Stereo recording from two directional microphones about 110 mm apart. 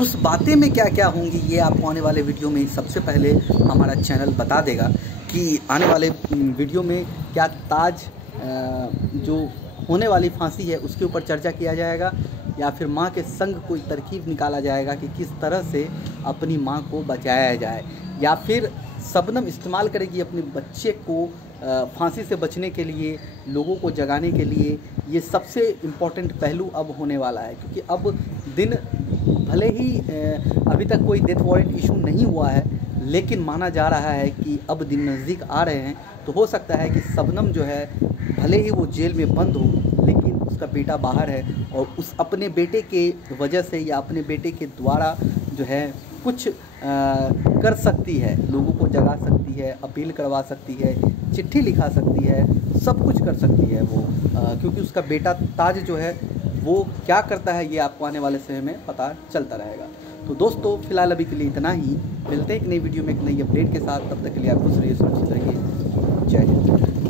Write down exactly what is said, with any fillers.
उस बातें में क्या क्या होंगी ये आपको आने वाले वीडियो में सबसे पहले हमारा चैनल बता देगा कि आने वाले वीडियो में क्या ताज जो होने वाली फांसी है उसके ऊपर चर्चा किया जाएगा या फिर माँ के संग कोई तरकीब निकाला जाएगा कि किस तरह से अपनी माँ को बचाया जाए, या फिर शबनम इस्तेमाल करेगी अपने बच्चे को फांसी से बचने के लिए, लोगों को जगाने के लिए। ये सबसे इम्पोर्टेंट पहलू अब होने वाला है, क्योंकि अब दिन भले ही अभी तक कोई डेथ वारंट इशू नहीं हुआ है, लेकिन माना जा रहा है कि अब दिन नज़दीक आ रहे हैं। तो हो सकता है कि शबनम जो है भले ही वो जेल में बंद हो, लेकिन उसका बेटा बाहर है और उस अपने बेटे के वजह से या अपने बेटे के द्वारा जो है कुछ आ, कर सकती है, लोगों को जगा सकती है, अपील करवा सकती है, चिट्ठी लिखा सकती है, सब कुछ कर सकती है वो, आ, क्योंकि उसका बेटा ताज जो है वो क्या करता है ये आपको आने वाले समय में पता चलता रहेगा। तो दोस्तों फिलहाल अभी के लिए इतना ही, मिलते हैं एक नई वीडियो में एक नई अपडेट के साथ। तब तक के लिए आप खुश रहिए, सुरक्षित रहिए। जय हिंद।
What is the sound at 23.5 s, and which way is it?
Speech, 30° left (ahead or behind).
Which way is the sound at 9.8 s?
30° left (ahead or behind).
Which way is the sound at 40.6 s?
20° left (ahead or behind).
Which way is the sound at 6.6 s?
30° left (ahead or behind).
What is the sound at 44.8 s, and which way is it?
Speech, 20° left (ahead or behind).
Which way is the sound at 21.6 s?
20° left (ahead or behind).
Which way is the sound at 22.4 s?
20° left (ahead or behind).